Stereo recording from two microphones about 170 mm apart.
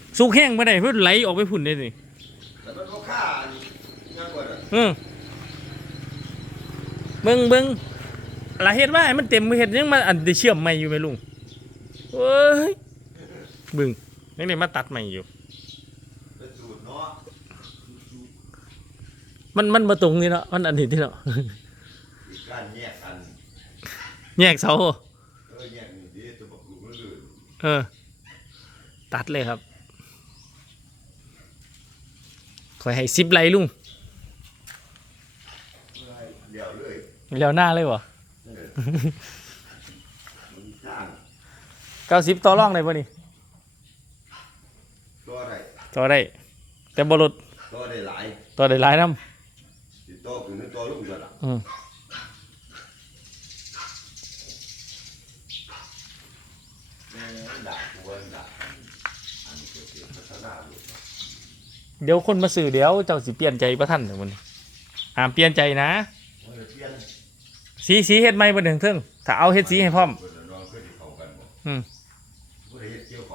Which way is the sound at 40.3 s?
10° left (ahead or behind).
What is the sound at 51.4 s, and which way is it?
Speech, 20° right (ahead or behind).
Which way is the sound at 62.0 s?
20° right (ahead or behind).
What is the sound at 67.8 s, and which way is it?
Speech, 10° right (ahead or behind).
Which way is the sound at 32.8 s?
5° left (ahead or behind).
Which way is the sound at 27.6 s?
Centre (ahead or behind).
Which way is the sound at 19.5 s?
20° right (ahead or behind).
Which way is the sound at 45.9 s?
10° right (ahead or behind).